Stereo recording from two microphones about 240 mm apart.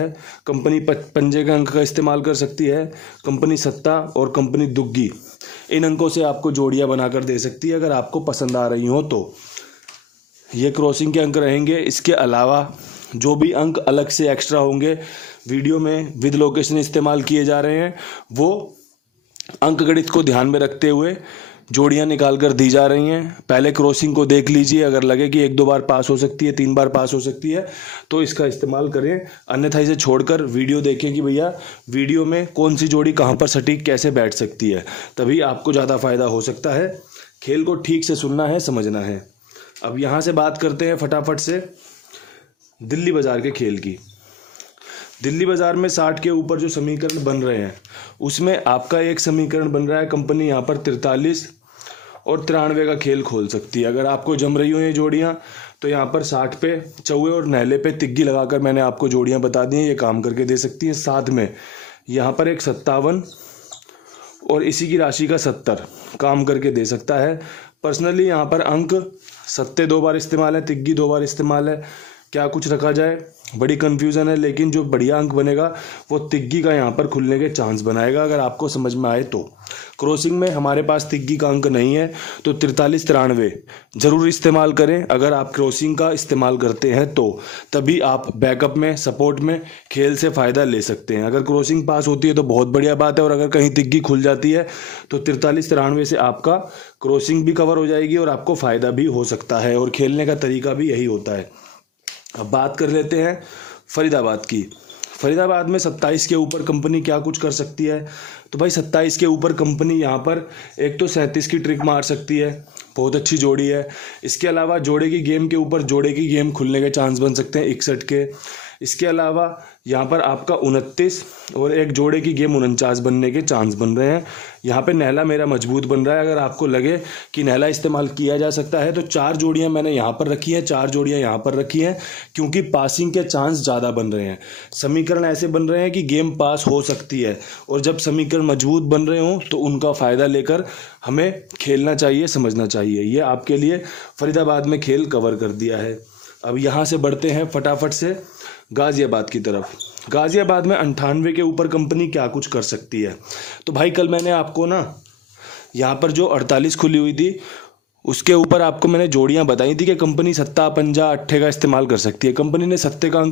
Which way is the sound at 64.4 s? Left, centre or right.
Left.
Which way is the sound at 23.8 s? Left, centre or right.
Left.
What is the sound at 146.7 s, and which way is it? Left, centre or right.
A man's voice, left.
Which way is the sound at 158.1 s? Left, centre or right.
Left.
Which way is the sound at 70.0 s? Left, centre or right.
Left.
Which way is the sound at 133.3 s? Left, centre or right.
Centre.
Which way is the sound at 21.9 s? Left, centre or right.
Left.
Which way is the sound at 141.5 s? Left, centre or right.
Left.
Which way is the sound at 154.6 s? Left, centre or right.
Left.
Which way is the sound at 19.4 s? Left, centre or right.
Left.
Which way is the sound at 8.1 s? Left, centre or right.
Centre.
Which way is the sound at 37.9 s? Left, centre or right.
Centre.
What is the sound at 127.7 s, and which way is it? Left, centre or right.
Speech, centre.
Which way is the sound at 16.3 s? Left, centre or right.
Left.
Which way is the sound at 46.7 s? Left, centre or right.
Left.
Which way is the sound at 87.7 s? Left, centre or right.
Left.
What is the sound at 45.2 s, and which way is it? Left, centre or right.
Speech, left.